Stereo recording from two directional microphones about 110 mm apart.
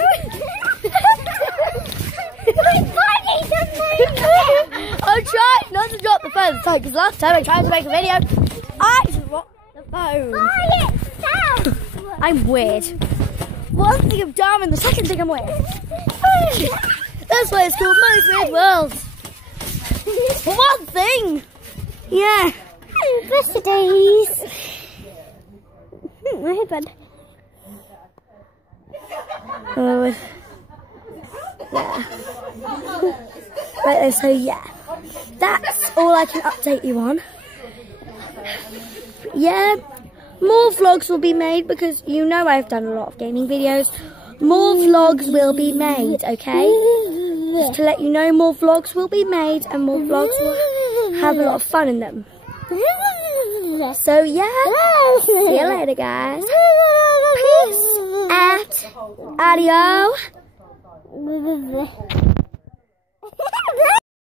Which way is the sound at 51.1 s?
10° right (ahead or behind).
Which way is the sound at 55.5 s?
15° right (ahead or behind).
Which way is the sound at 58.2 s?
15° right (ahead or behind).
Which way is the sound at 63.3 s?
40° left (ahead or behind).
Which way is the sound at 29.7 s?
20° right (ahead or behind).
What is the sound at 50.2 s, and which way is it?
Whimper, 45° left (ahead or behind).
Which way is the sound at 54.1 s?
15° right (ahead or behind).